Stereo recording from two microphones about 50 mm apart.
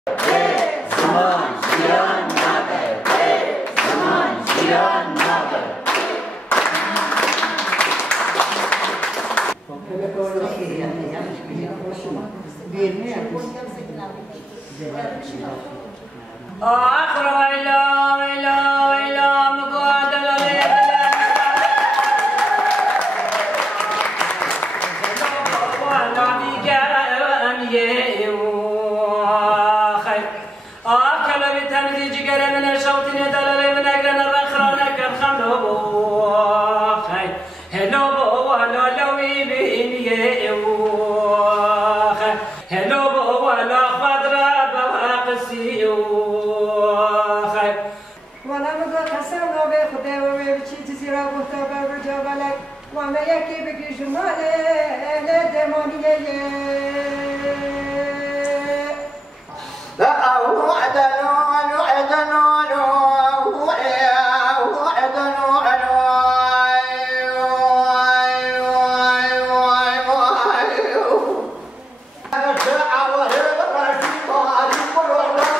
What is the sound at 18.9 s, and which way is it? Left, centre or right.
Music, centre.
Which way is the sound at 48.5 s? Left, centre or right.
Centre.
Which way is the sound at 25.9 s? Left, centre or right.
Centre.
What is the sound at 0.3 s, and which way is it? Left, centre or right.
Crowd, centre.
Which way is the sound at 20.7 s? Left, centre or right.
Centre.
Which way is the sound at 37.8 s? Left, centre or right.
Centre.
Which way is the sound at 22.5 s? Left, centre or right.
Centre.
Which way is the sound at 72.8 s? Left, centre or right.
Centre.